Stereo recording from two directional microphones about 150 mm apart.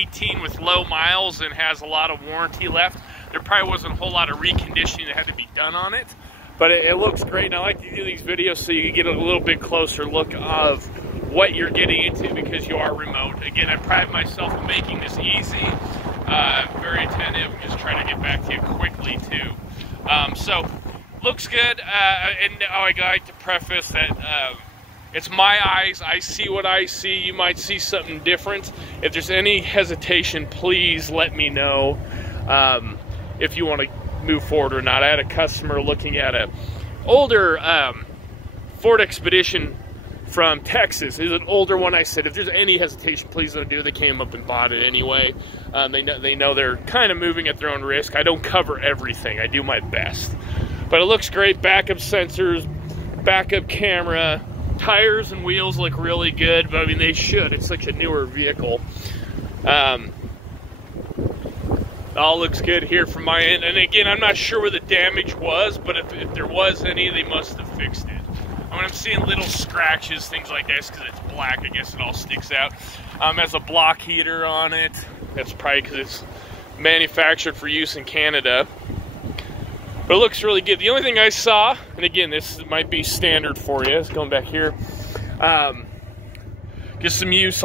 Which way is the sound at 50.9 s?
5° right (ahead or behind).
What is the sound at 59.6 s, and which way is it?
Speech, centre (ahead or behind).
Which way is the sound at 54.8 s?
15° right (ahead or behind).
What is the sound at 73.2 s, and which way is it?
Speech, 10° left (ahead or behind).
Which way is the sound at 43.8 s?
30° left (ahead or behind).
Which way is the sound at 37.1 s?
5° right (ahead or behind).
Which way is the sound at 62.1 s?
5° right (ahead or behind).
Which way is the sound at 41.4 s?
30° left (ahead or behind).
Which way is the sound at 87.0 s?
10° left (ahead or behind).